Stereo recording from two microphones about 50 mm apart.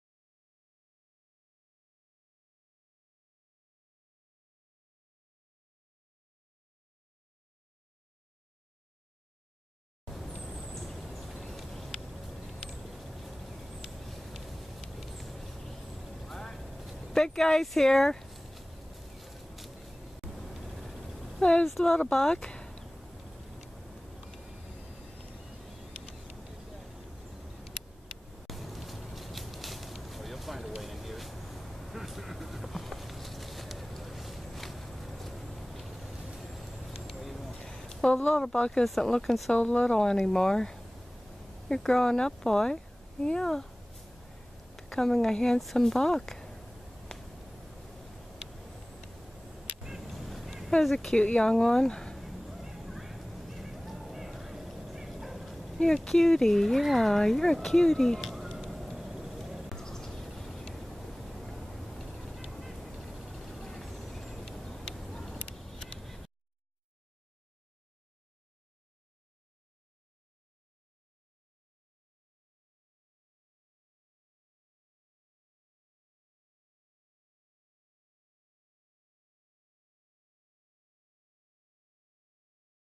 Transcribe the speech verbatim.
Big guys here. There's a little buck. Oh, you'll find a way in here. Well, the little buck isn't looking so little anymore. You're growing up, boy. Yeah. Becoming a handsome buck. There's a cute young one. You're a cutie, yeah, you're a cutie.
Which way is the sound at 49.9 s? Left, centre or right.
Centre.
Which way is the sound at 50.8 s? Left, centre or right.
Centre.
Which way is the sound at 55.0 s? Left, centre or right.
Centre.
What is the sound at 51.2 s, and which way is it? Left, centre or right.
Speech, left.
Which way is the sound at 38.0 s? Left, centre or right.
Centre.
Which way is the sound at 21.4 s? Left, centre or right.
Centre.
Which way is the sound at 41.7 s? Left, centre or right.
Centre.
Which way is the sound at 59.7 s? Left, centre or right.
Centre.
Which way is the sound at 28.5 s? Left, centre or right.
Centre.